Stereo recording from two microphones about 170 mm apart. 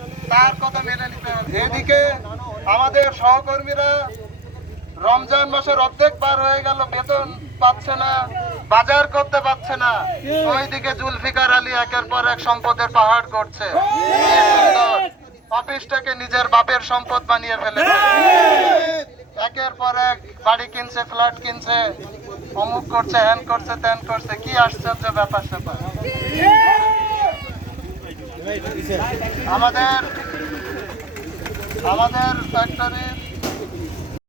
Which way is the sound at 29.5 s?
10° left (ahead or behind).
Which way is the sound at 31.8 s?
30° left (ahead or behind).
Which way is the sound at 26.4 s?
65° right (ahead or behind).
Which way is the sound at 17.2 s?
Centre (ahead or behind).